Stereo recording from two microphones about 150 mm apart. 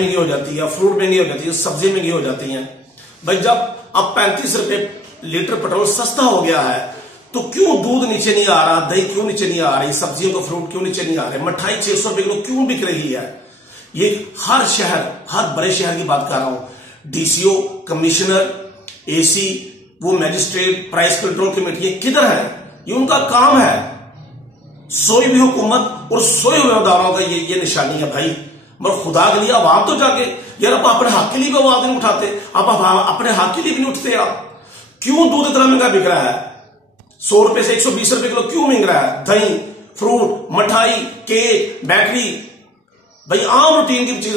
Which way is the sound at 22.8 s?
15° left (ahead or behind).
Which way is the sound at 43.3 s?
15° left (ahead or behind).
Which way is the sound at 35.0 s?
15° left (ahead or behind).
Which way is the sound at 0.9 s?
15° left (ahead or behind).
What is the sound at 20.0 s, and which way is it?
Speech, 15° left (ahead or behind).